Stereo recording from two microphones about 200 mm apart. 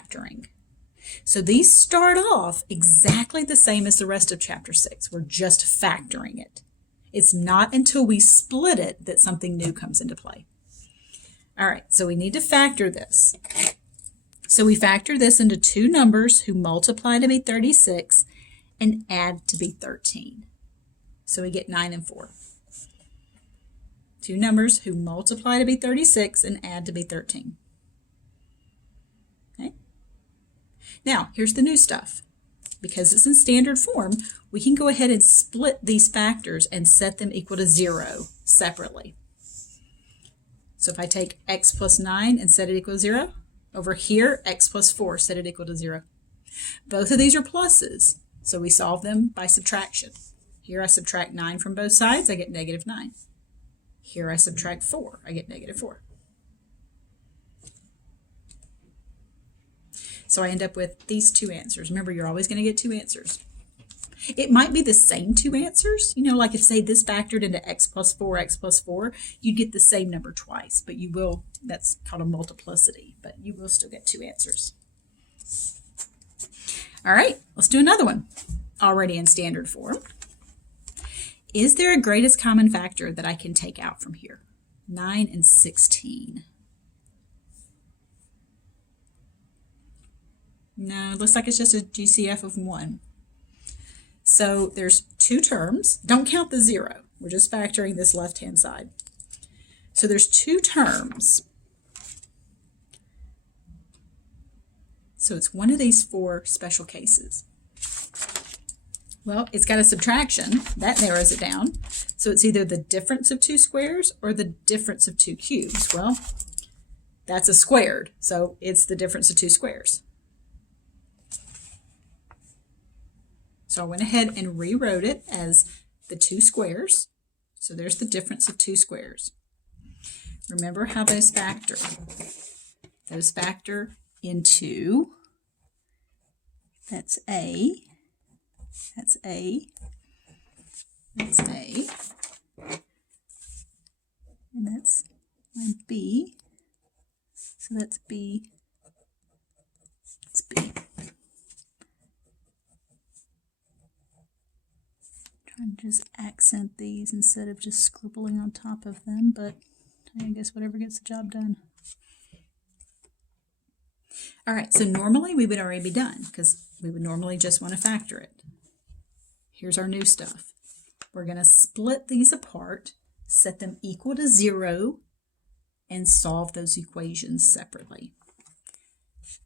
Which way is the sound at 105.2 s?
50° left (ahead or behind).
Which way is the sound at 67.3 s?
50° left (ahead or behind).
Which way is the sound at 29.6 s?
50° left (ahead or behind).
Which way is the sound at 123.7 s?
55° left (ahead or behind).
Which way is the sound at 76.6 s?
55° left (ahead or behind).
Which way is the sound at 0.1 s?
50° left (ahead or behind).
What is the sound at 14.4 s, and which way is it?
A woman's voice, 55° left (ahead or behind).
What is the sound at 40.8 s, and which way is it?
A woman's voice, 55° left (ahead or behind).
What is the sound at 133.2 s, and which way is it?
Speech, 55° left (ahead or behind).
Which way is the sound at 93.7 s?
50° left (ahead or behind).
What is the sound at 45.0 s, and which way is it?
Speech, 50° left (ahead or behind).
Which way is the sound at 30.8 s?
50° left (ahead or behind).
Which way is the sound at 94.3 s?
50° left (ahead or behind).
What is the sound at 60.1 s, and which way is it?
Speech, 50° left (ahead or behind).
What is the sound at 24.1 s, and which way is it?
A woman's voice, 50° left (ahead or behind).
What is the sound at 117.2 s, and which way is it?
Speech, 50° left (ahead or behind).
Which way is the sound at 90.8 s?
55° left (ahead or behind).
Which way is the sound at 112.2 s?
50° left (ahead or behind).